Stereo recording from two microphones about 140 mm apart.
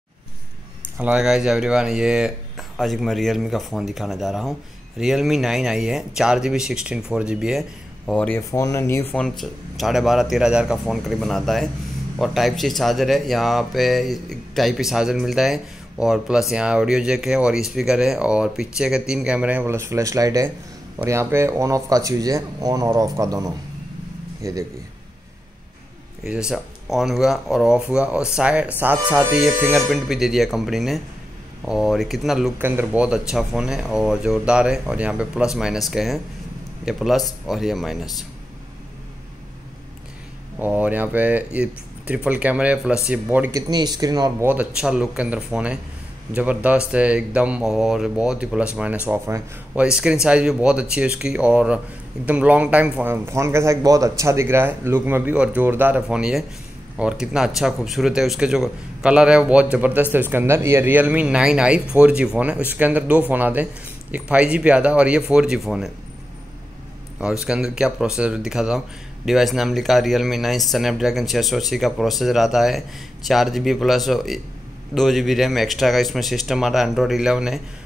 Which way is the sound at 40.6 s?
10° right (ahead or behind).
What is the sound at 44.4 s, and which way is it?
A man's voice, 10° right (ahead or behind).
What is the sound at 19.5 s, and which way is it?
Speech, 15° right (ahead or behind).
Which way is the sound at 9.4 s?
Centre (ahead or behind).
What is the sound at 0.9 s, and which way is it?
Speech, 5° right (ahead or behind).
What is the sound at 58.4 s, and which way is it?
A man's voice, 5° right (ahead or behind).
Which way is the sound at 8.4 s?
25° left (ahead or behind).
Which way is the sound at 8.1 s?
5° left (ahead or behind).